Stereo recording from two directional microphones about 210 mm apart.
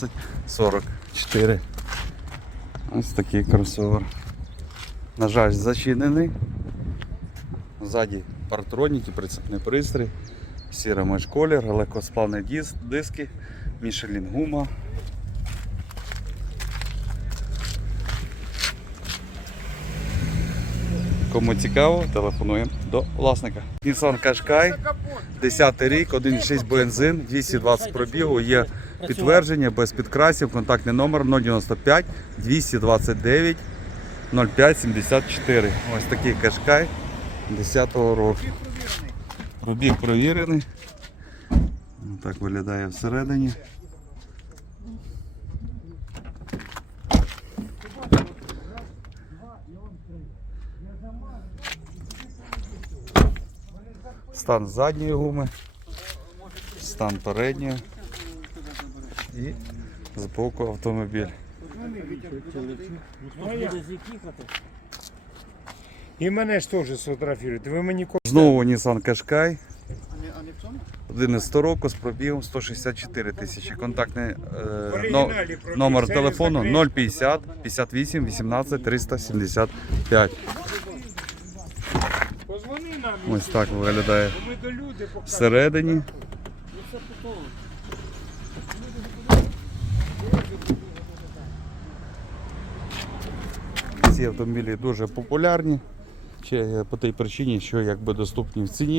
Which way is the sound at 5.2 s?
Centre (ahead or behind).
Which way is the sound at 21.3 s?
5° right (ahead or behind).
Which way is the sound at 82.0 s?
10° right (ahead or behind).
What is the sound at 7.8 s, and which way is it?
Speech, 20° right (ahead or behind).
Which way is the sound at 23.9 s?
10° right (ahead or behind).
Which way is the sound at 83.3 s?
5° right (ahead or behind).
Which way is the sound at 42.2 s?
Centre (ahead or behind).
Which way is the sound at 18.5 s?
Centre (ahead or behind).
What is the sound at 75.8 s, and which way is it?
Speech, 10° right (ahead or behind).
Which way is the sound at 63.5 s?
30° right (ahead or behind).